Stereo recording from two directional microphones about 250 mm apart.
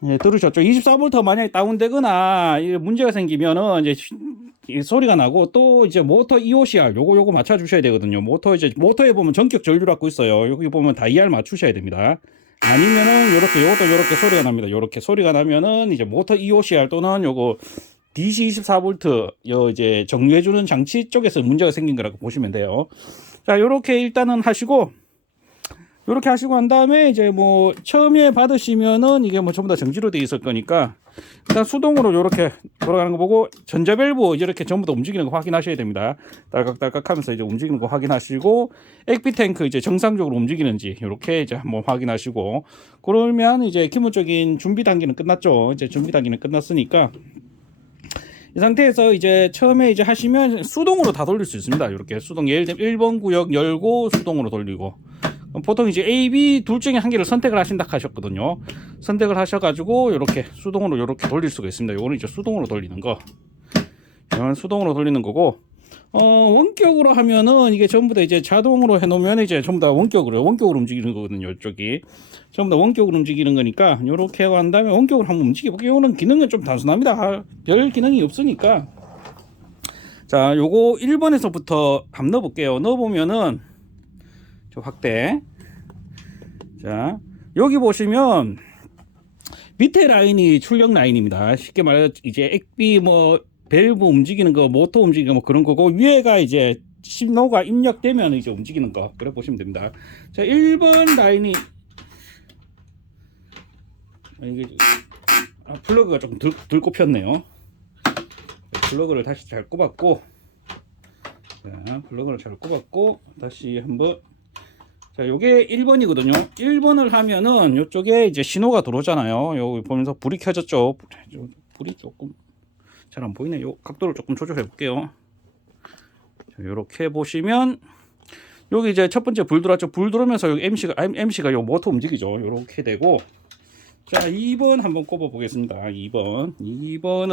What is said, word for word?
예, 들으셨죠? 이십사 볼트가 만약에 다운되거나 문제가 생기면은 이제 소리가 나고, 또 이제 모터 이오씨알 요거 요거 맞춰 주셔야 되거든요. 모터 이제 모터에 보면 전격 전류라고 있어요. 여기 보면 다이알 맞추셔야 됩니다. 아니면은 요렇게 요것도 요렇게 소리가 납니다. 요렇게 소리가 나면은 이제 모터 이오씨알 또는 요거 디씨 이십사 볼트 요 이제 정류해주는 장치 쪽에서 문제가 생긴 거라고 보시면 돼요. 자, 요렇게 일단은 하시고, 요렇게 하시고 한 다음에 이제 뭐 처음에 받으시면은 이게 뭐 전부 다 정지로 돼 있을 거니까 일단 수동으로 요렇게 돌아가는 거 보고 전자밸브 이렇게 전부 다 움직이는 거 확인하셔야 됩니다. 딸깍딸깍 하면서 이제 움직이는 거 확인하시고, 액비 탱크 이제 정상적으로 움직이는지 요렇게 이제 한번 확인하시고, 그러면 이제 기본적인 준비 단계는 끝났죠. 이제 준비 단계는 끝났으니까 이 상태에서 이제 처음에 이제 하시면 수동으로 다 돌릴 수 있습니다. 이렇게 수동, 예를 들면 일 번 구역 열고 수동으로 돌리고, 보통 이제 A, B 둘 중에 한 개를 선택을 하신다 하셨거든요. 선택을 하셔가지고 이렇게 수동으로 이렇게 돌릴 수가 있습니다. 이거는 이제 수동으로 돌리는 거, 이건 수동으로 돌리는 거고, 어 원격으로 하면은 이게 전부 다 이제 자동으로 해놓으면 이제 전부 다 원격으로 원격으로 움직이는 거거든요. 이쪽이 전부 다 원격으로 움직이는 거니까 이렇게 한 다음에 원격으로 한번 움직여 볼게요. 이거는 기능은 좀 단순합니다. 별 기능이 없으니까. 자, 요거 일 번에서부터 한번 넣어 볼게요. 넣어 보면은 저 확대. 자, 여기 보시면 밑에 라인이 출력 라인입니다. 쉽게 말해서 이제 액비 뭐 밸브 움직이는 거, 모터 움직이는 거 뭐 그런 거고, 위에가 이제 신호가 입력되면 이제 움직이는 거, 그래 보시면 됩니다. 자, 일 번 라인이 아, 이게 아, 플러그가 조금 덜, 덜 꼽혔네요. 플러그를 다시 잘 꼽았고, 자, 플러그를 잘 꼽았고 다시 한번. 자, 요게 일 번이거든요. 일 번을 하면은 요쪽에 이제 신호가 들어오잖아요. 여기 보면서 불이 켜졌죠. 불이 조금 잘 안 보이네. 요 각도를 조금 조절해 볼게요. 자, 요렇게 보시면 여기 이제 첫 번째 불 들어왔죠. 불 들어오면서 여기 엠씨가 엠씨가 요 모터 움직이죠. 요렇게 되고, 자, 이 번 한번 꼽아 보겠습니다. 이 번. 이 번은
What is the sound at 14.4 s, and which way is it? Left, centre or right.
Speech, left.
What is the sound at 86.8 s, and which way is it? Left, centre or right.
Speech, centre.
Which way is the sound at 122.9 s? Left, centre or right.
Centre.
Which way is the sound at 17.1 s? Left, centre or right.
Centre.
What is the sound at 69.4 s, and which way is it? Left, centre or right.
Speech, centre.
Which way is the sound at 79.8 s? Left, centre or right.
Right.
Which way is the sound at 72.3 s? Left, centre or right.
Left.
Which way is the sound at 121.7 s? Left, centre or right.
Right.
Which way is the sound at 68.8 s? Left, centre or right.
Left.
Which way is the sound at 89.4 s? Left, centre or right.
Centre.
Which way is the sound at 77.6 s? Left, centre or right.
Right.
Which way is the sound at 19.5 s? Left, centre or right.
Left.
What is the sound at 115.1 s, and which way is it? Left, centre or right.
Speech, right.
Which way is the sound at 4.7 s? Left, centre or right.
Centre.